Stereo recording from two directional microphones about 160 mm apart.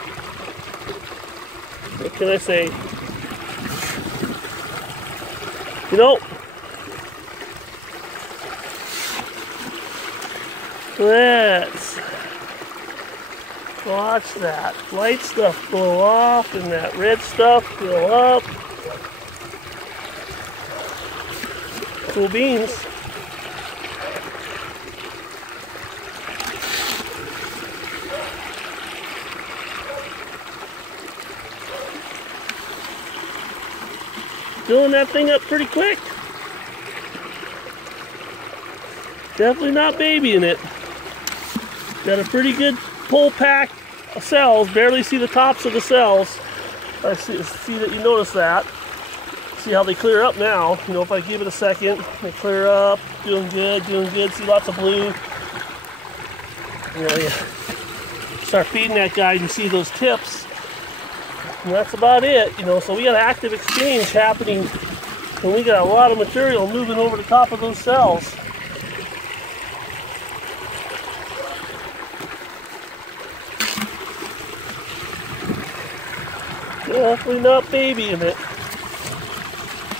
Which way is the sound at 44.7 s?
65° left (ahead or behind).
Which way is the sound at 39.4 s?
60° left (ahead or behind).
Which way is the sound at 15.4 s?
40° left (ahead or behind).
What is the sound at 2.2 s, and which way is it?
Speech, 50° left (ahead or behind).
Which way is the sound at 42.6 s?
45° left (ahead or behind).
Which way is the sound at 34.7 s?
45° left (ahead or behind).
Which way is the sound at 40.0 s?
60° left (ahead or behind).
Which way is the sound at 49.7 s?
25° left (ahead or behind).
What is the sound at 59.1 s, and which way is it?
Speech, 35° left (ahead or behind).